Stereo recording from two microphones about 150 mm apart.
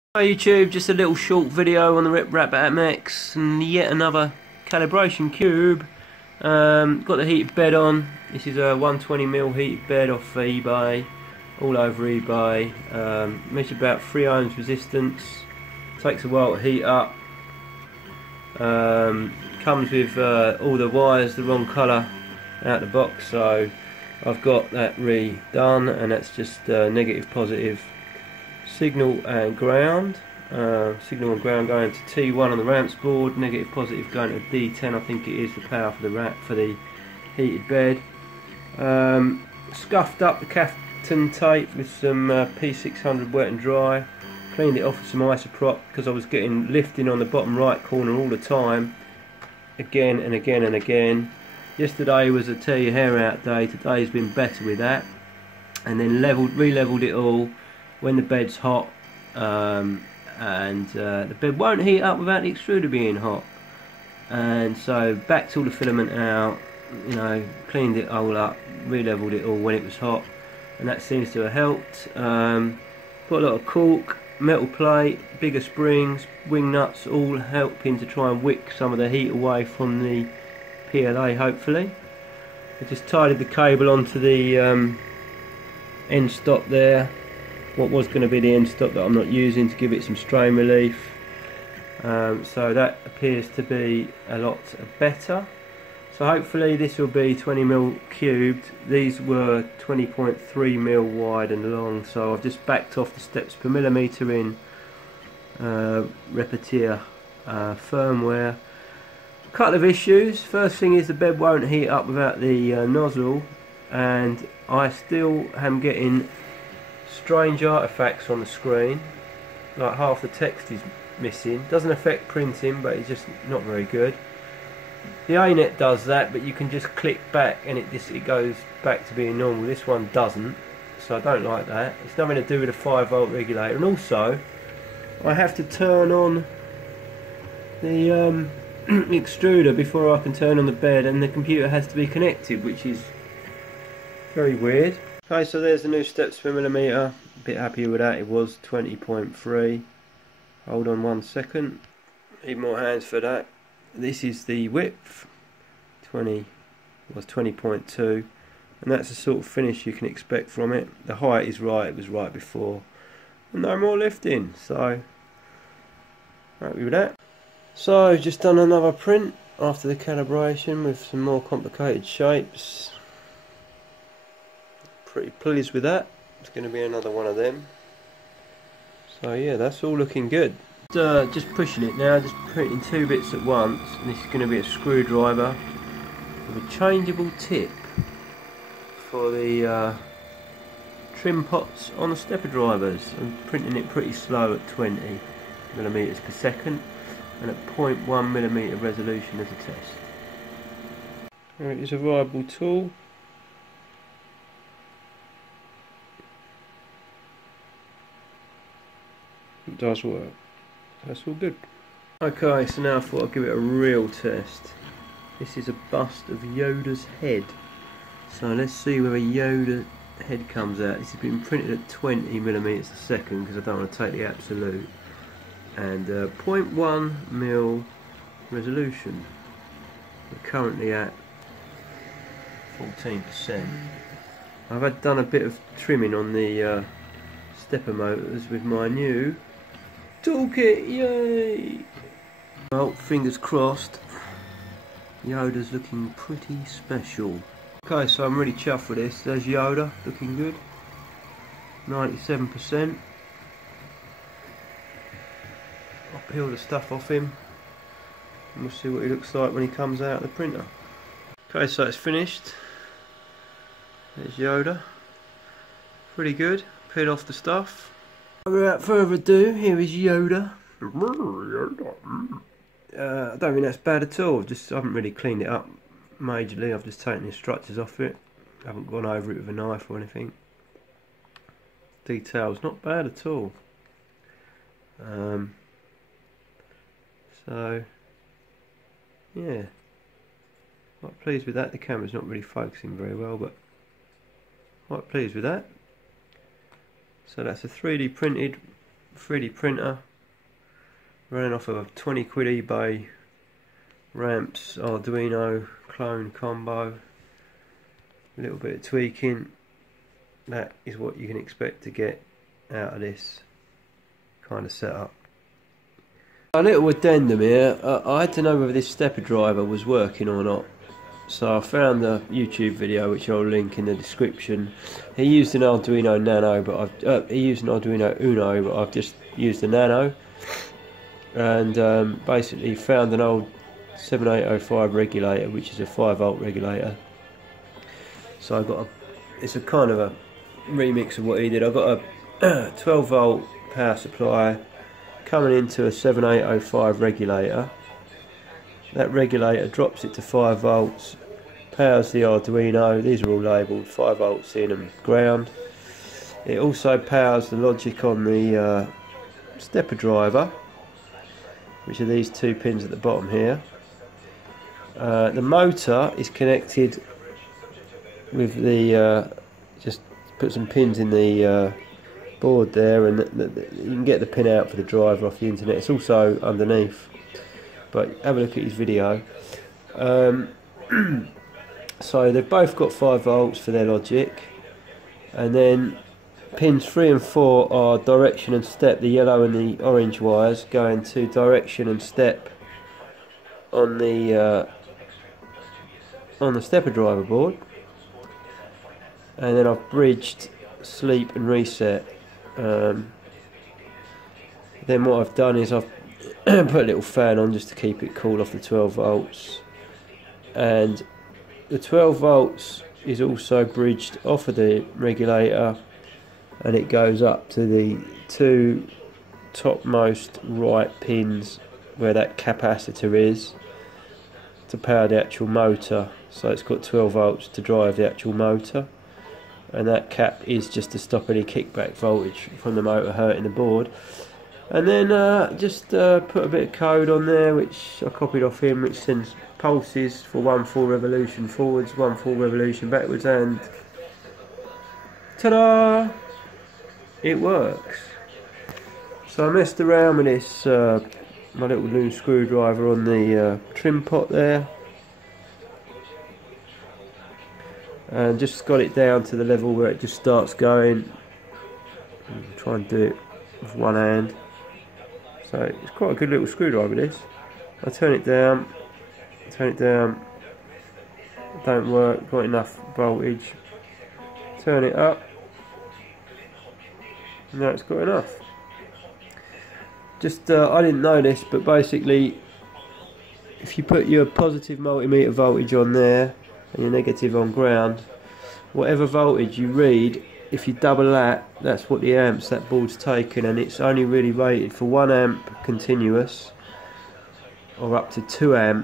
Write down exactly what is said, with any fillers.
Hi YouTube, just a little short video on the RipRap M X and yet another calibration cube. Um, got the heated bed on. This is a one twenty mil heated bed off eBay, all over eBay. Um, measures about three ohms resistance. Takes a while to heat up. Um, comes with uh, all the wires the wrong colour out the box, so I've got that redone, and that's just uh, negative, positive. Signal and ground, uh, signal and ground going to T one on the ramps board, negative positive going to D ten, I think it is, the power for the rack for the heated bed. Um, scuffed up the Kafton tape with some uh, P six hundred wet and dry, cleaned it off with some isoprop because I was getting lifting on the bottom right corner all the time, again and again and again. Yesterday was a tear your hair out day, today's been better with that, and then leveled, re-leveled it all when the bed's hot, um, and uh, the bed won't heat up without the extruder being hot, and so backed all the filament out, you know, cleaned it all up, re-leveled it all when it was hot, and that seems to have helped. Um, got a lot of cork, metal plate, bigger springs, wing nuts, all helping to try and wick some of the heat away from the P L A, hopefully. I just tidied the cable onto the um, end stop there, what was going to be the end stop that I'm not using, to give it some strain relief. Um, so that appears to be a lot better. So hopefully this will be twenty mil cubed. These were twenty point three mil wide and long, so I've just backed off the steps per millimetre in uh, Repetier uh, firmware. A couple of issues. First thing is the bed won't heat up without the uh, nozzle, and I still am getting strange artifacts on the screen, like half the text is missing. Doesn't affect printing, but it's just not very good. The A net does that, but you can just click back and it just it goes back to being normal. This one doesn't, so I don't like that. It's nothing to do with a five volt regulator, and also I have to turn on the um, extruder before I can turn on the bed, and the computer has to be connected, which is very weird. Okay, so there's the new steps per millimetre. A bit happier with that. It was twenty point three. Hold on one second. Need more hands for that. This is the width. twenty was twenty point two, and that's the sort of finish you can expect from it. The height is right. It was right before. And no more lifting. So happy with that. So just done another print after the calibration with some more complicated shapes. Pretty pleased with that. It's going to be another one of them. So yeah, that's all looking good. Uh, just pushing it now, just printing two bits at once, and this is going to be a screwdriver with a changeable tip for the uh, trim pots on the stepper drivers. I'm printing it pretty slow at twenty millimeters per second and at zero point one millimeter resolution as a test. It is a viable tool. It does work. That's all good. Okay, so now I thought I'd give it a real test. This is a bust of Yoda's head. So let's see where a Yoda head comes out. This has been printed at twenty millimeters a second because I don't want to take the absolute. And uh, zero point one mil resolution. We're currently at fourteen percent. I've had done a bit of trimming on the uh, stepper motors with my new toolkit, yay! Well, fingers crossed, Yoda's looking pretty special. Okay, so I'm really chuffed with this. There's Yoda, looking good. ninety-seven percent. I'll peel the stuff off him, and we'll see what he looks like when he comes out of the printer. Okay, so it's finished. There's Yoda. Pretty good. Peel off the stuff. Without further ado, here is Yoda. Uh, I don't think that's bad at all. Just I haven't really cleaned it up majorly. I've just taken the structures off it. I haven't gone over it with a knife or anything. Details not bad at all. Um, so yeah, quite pleased with that. The camera's not really focusing very well, but quite pleased with that. So that's a three D printed three D printer running off of a twenty quid eBay Ramps Arduino clone combo. A little bit of tweaking. That is what you can expect to get out of this kind of setup. A little addendum here. Uh, I had to know whether this stepper driver was working or not. So I found a YouTube video which I'll link in the description. He used an Arduino Nano, but I've uh, he used an Arduino Uno, but I've just used the Nano, and um, basically found an old seven eight oh five regulator, which is a five volt regulator. So I got a, it's a kind of a remix of what he did. I got a twelve volt power supply coming into a seven eight oh five regulator. That regulator drops it to five volts, powers the Arduino. These are all labelled five volts in and ground. It also powers the logic on the uh, stepper driver, which are these two pins at the bottom here. Uh, the motor is connected with the, uh, just put some pins in the uh, board there, and the, the, the, you can get the pin out for the driver off the internet. It's also underneath. But have a look at his video. Um, so they've both got five volts for their logic, and then pins three and four are direction and step, the yellow and the orange wires going to direction and step on the uh, on the stepper driver board, and then I've bridged sleep and reset. Um, then what I've done is I've put a little fan on just to keep it cool off the twelve volts, and the twelve volts is also bridged off of the regulator, and it goes up to the two topmost right pins where that capacitor is to power the actual motor. So it's got twelve volts to drive the actual motor, and that cap is just to stop any kickback voltage from the motor hurting the board. And then uh, just uh, put a bit of code on there which I copied off him, which sends pulses for one full revolution forwards, one full revolution backwards, and ta-da! It works. So I messed around with this, uh, my little loose screwdriver on the uh, trim pot there, and just got it down to the level where it just starts going. I'll try and do it with one hand. So it's quite a good little screwdriver, this. I turn it down, turn it down, don't work, got enough voltage. Turn it up, now it's got enough. Just, uh, I didn't know this, but basically, if you put your positive multimeter voltage on there, and your negative on ground, whatever voltage you read, if you double that, that's what the amps that board's taken, and it's only really rated for one amp continuous, or up to two amp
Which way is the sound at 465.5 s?
10° left (ahead or behind).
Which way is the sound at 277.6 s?
20° left (ahead or behind).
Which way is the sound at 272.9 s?
15° left (ahead or behind).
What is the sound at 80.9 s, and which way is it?
Speech, centre (ahead or behind).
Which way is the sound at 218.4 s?
5° left (ahead or behind).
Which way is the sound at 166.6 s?
10° right (ahead or behind).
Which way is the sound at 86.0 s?
10° left (ahead or behind).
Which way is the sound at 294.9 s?
Centre (ahead or behind).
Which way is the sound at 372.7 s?
15° right (ahead or behind).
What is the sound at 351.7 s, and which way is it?
Speech, 5° right (ahead or behind).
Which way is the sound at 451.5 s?
10° left (ahead or behind).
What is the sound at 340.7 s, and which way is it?
Speech, 5° right (ahead or behind).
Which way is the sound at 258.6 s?
Centre (ahead or behind).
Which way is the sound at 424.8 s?
Centre (ahead or behind).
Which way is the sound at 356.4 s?
Centre (ahead or behind).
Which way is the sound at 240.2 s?
5° left (ahead or behind).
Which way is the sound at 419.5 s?
Centre (ahead or behind).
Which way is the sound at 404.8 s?
5° right (ahead or behind).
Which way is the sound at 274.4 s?
20° left (ahead or behind).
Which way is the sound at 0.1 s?
Centre (ahead or behind).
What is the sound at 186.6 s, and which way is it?
Speech, centre (ahead or behind).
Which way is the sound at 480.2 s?
15° left (ahead or behind).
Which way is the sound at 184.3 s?
5° left (ahead or behind).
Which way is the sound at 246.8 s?
5° right (ahead or behind).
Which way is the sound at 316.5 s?
5° right (ahead or behind).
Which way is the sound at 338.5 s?
Centre (ahead or behind).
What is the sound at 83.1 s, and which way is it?
Speech, 5° left (ahead or behind).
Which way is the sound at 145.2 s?
5° left (ahead or behind).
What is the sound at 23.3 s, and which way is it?
Speech, centre (ahead or behind).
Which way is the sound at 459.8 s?
15° left (ahead or behind).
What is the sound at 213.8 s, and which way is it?
Speech, 5° left (ahead or behind).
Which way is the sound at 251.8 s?
5° right (ahead or behind).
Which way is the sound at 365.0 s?
5° left (ahead or behind).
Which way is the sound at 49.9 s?
5° left (ahead or behind).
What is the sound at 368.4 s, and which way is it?
Speech, 10° left (ahead or behind).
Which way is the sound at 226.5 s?
5° left (ahead or behind).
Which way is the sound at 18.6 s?
5° left (ahead or behind).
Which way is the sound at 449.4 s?
20° left (ahead or behind).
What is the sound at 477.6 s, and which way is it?
Speech, 15° left (ahead or behind).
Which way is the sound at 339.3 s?
15° right (ahead or behind).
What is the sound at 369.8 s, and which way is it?
Music, centre (ahead or behind).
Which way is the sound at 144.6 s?
15° left (ahead or behind).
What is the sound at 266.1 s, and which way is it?
Speech, centre (ahead or behind).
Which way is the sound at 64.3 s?
Centre (ahead or behind).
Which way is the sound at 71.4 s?
10° left (ahead or behind).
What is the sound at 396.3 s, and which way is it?
Speech, 5° left (ahead or behind).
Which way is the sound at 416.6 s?
25° left (ahead or behind).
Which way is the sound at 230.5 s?
10° left (ahead or behind).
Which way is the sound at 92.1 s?
10° left (ahead or behind).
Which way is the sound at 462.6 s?
20° left (ahead or behind).